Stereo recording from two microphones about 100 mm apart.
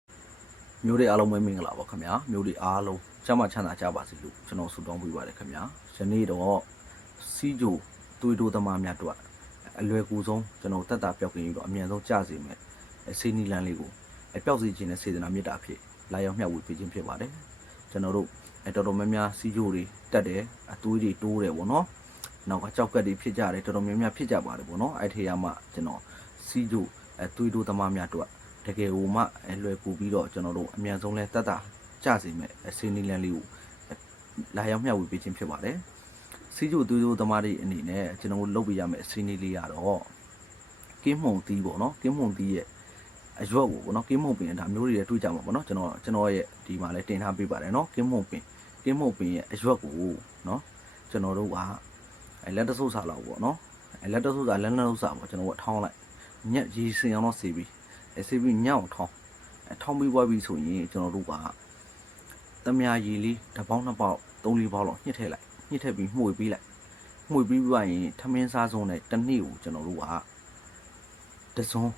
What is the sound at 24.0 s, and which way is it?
Speech, 15° right (ahead or behind).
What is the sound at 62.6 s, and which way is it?
Speech, 10° right (ahead or behind).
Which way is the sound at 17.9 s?
15° right (ahead or behind).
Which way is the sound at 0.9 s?
5° right (ahead or behind).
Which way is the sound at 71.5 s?
15° right (ahead or behind).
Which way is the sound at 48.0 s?
15° right (ahead or behind).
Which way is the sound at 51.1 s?
20° right (ahead or behind).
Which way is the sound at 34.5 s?
15° right (ahead or behind).